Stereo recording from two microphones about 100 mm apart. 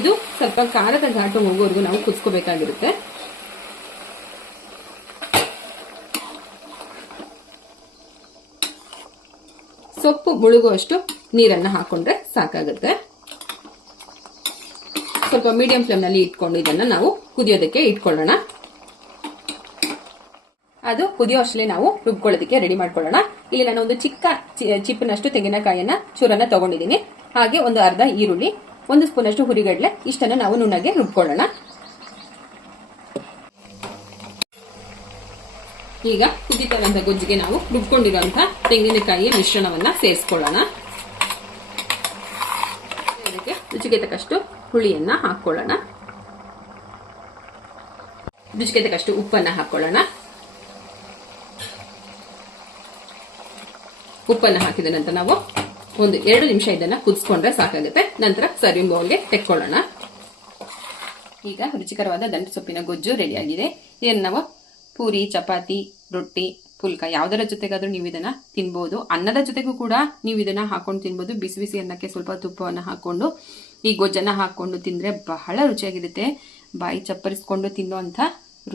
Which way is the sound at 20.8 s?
30° left (ahead or behind).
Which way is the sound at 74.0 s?
15° right (ahead or behind).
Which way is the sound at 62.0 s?
35° left (ahead or behind).